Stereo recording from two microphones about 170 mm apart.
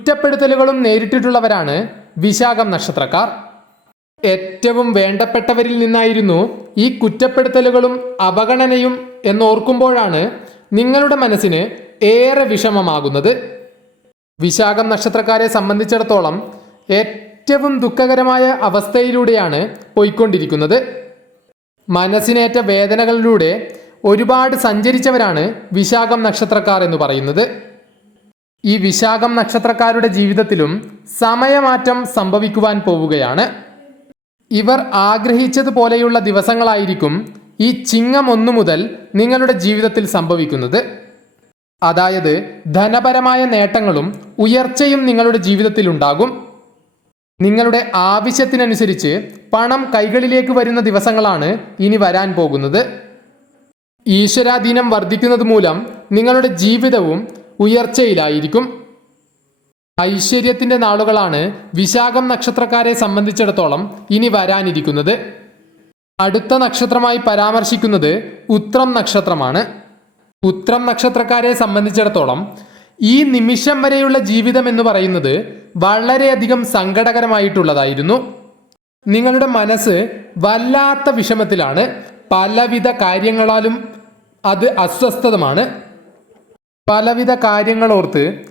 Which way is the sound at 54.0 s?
30° left (ahead or behind).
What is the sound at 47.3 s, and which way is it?
Speech, 25° left (ahead or behind).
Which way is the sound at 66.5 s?
30° left (ahead or behind).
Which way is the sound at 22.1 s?
30° left (ahead or behind).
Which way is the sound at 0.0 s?
25° left (ahead or behind).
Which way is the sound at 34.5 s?
25° left (ahead or behind).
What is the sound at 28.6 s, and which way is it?
A man's voice, 25° left (ahead or behind).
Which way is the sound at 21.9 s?
20° left (ahead or behind).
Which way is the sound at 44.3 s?
25° left (ahead or behind).